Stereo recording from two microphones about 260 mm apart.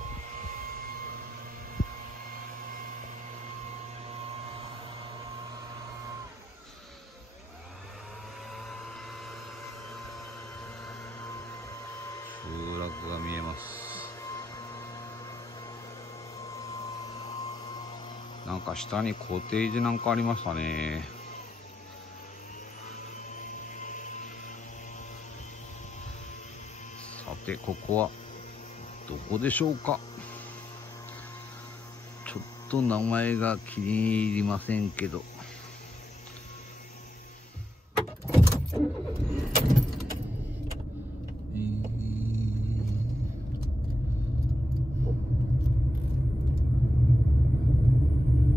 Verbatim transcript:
集落が見えます。なんか下にコテージなんかありましたね。さてここはどこでしょうか。ちょっと名前が気に入りませんけど、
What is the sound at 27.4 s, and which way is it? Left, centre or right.
Speech, centre.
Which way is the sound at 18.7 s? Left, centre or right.
Centre.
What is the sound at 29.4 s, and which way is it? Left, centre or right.
Speech, centre.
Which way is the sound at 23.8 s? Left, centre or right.
Left.